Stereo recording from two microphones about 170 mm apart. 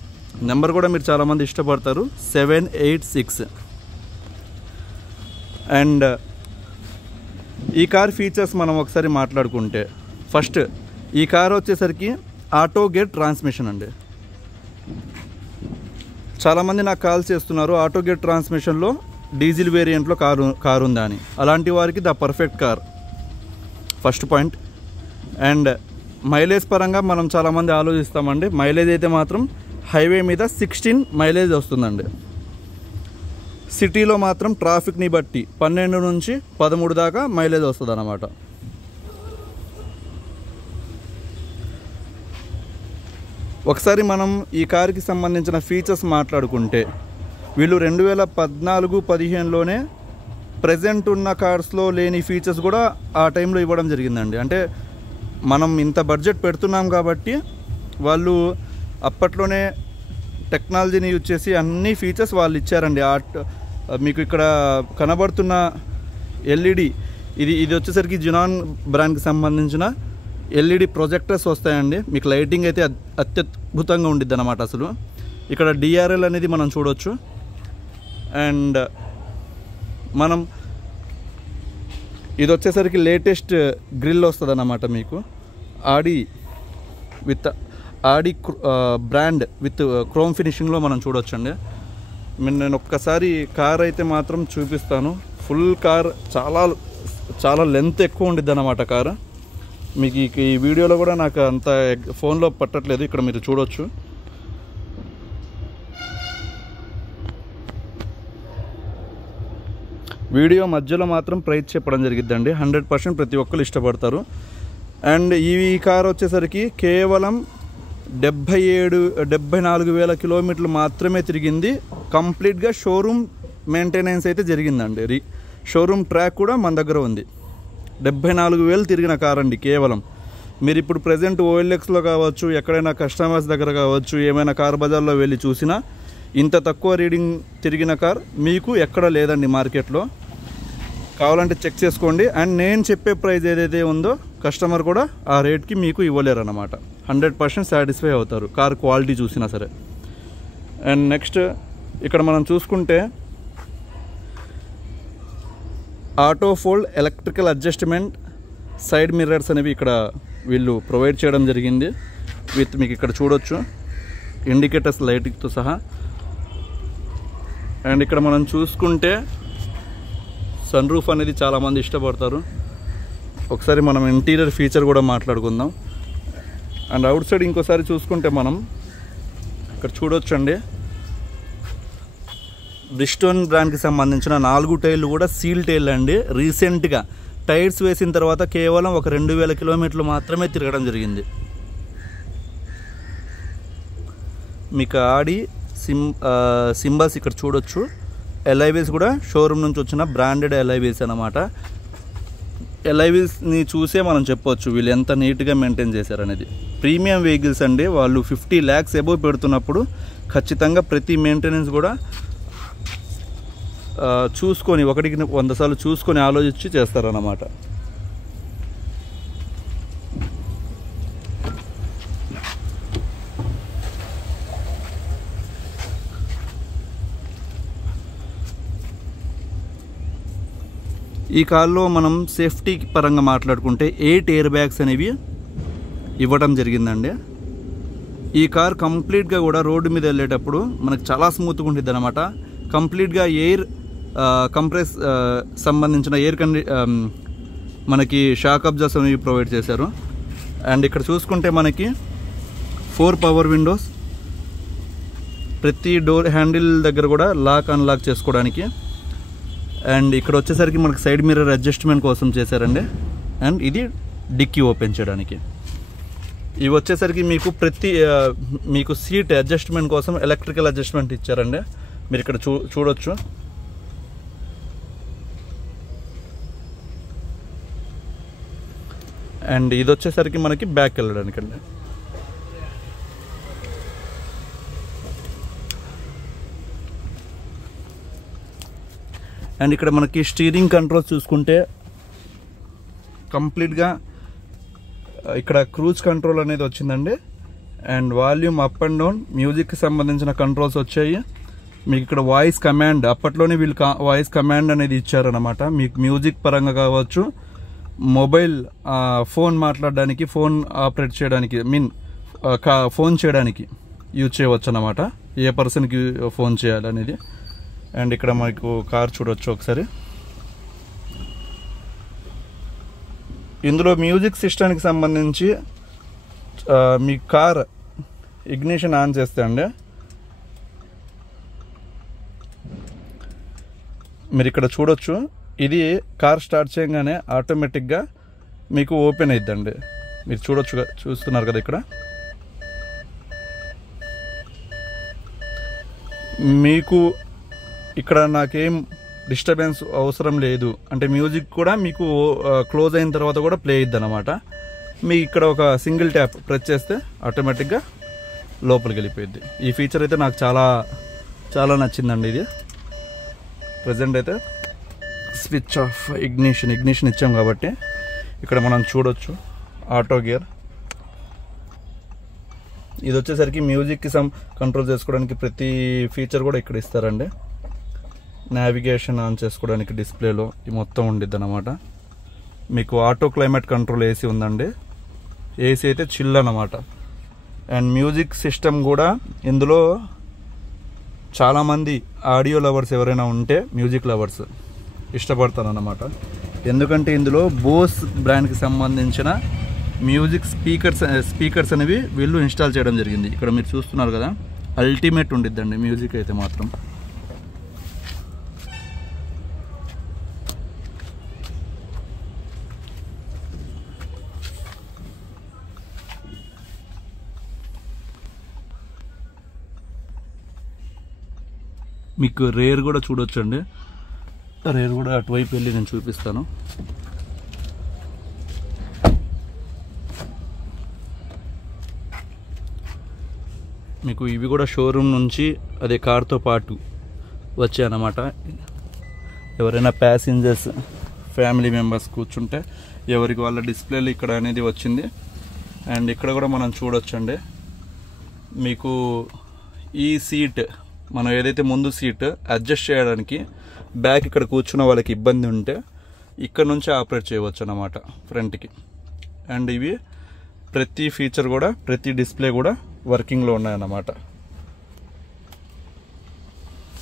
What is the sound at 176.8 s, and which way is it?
Speech, 5° left (ahead or behind).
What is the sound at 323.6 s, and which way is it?
Speech, 5° right (ahead or behind).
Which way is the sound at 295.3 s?
15° left (ahead or behind).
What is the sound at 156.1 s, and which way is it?
Speech, centre (ahead or behind).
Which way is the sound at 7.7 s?
5° left (ahead or behind).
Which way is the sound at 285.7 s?
15° left (ahead or behind).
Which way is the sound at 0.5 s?
Centre (ahead or behind).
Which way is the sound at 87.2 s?
5° left (ahead or behind).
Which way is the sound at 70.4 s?
Centre (ahead or behind).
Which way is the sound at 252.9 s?
Centre (ahead or behind).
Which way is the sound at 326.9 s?
Centre (ahead or behind).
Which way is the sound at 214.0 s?
5° left (ahead or behind).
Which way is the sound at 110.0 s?
Centre (ahead or behind).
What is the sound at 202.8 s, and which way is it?
Speech, centre (ahead or behind).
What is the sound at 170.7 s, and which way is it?
Speech, 5° left (ahead or behind).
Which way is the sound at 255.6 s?
5° left (ahead or behind).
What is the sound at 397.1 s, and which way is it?
Speech, 5° left (ahead or behind).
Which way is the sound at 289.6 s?
5° right (ahead or behind).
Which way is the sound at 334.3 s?
Centre (ahead or behind).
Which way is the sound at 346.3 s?
Centre (ahead or behind).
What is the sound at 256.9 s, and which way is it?
Speech, 5° left (ahead or behind).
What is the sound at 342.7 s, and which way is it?
Vehicle, 80° right.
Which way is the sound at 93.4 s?
Centre (ahead or behind).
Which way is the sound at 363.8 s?
5° right (ahead or behind).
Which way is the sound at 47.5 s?
5° right (ahead or behind).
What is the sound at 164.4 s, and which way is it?
Speech, 5° left (ahead or behind).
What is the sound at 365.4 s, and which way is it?
Speech, 10° left (ahead or behind).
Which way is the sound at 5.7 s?
5° left (ahead or behind).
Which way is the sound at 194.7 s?
Centre (ahead or behind).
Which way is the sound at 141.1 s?
Centre (ahead or behind).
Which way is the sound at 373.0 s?
10° left (ahead or behind).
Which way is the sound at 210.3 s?
Centre (ahead or behind).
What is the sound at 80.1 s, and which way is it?
A man's voice, centre (ahead or behind).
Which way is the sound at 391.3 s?
Centre (ahead or behind).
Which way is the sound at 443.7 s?
5° right (ahead or behind).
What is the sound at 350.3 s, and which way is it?
Speech, centre (ahead or behind).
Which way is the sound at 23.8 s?
5° left (ahead or behind).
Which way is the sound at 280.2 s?
5° left (ahead or behind).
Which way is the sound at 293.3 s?
5° left (ahead or behind).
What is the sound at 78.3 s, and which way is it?
A man's voice, centre (ahead or behind).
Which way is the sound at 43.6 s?
Centre (ahead or behind).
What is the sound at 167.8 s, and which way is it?
Speech, 10° left (ahead or behind).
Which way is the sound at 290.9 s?
20° left (ahead or behind).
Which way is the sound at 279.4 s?
10° left (ahead or behind).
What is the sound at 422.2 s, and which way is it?
Speech, 15° left (ahead or behind).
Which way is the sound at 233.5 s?
Centre (ahead or behind).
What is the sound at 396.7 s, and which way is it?
Speech, centre (ahead or behind).